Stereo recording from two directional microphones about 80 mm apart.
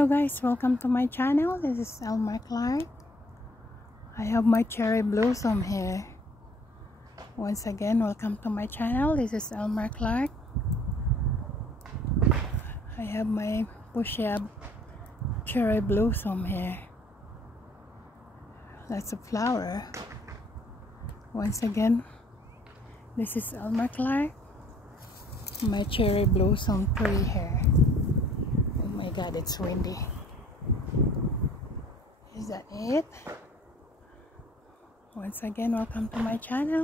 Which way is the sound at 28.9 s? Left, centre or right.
Left.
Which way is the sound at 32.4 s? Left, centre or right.
Left.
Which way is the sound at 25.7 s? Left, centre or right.
Left.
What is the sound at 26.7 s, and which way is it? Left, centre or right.
A woman's voice, left.